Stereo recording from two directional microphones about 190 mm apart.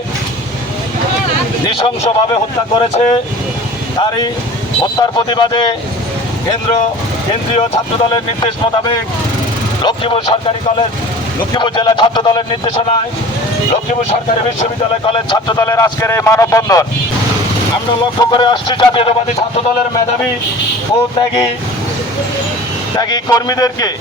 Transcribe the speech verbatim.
নৃশংসভাবে হত্যা করেছে। তারই হত্যার প্রতিবাদে কেন্দ্র কেন্দ্রীয় ছাত্রদলের নির্দেশ মোতাবেক লক্ষ্মীপুর সরকারি কলেজ লক্ষ্মীপুর জেলা ছাত্রদলের নির্দেশনায় লক্ষ্মীপুর সরকারি বিশ্ববিদ্যালয় কলেজ ছাত্রদলের আজকের এই মানববন্ধন আমরা লক্ষ্য করে আসছি জাতীয়তাবাদী ছাত্রদলের মেধাবী ও ত্যাগী ত্যাগী কর্মীদেরকে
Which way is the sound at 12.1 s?
25° left (ahead or behind).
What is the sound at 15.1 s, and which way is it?
A man's voice, 25° left (ahead or behind).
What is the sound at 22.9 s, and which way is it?
Speech, 20° left (ahead or behind).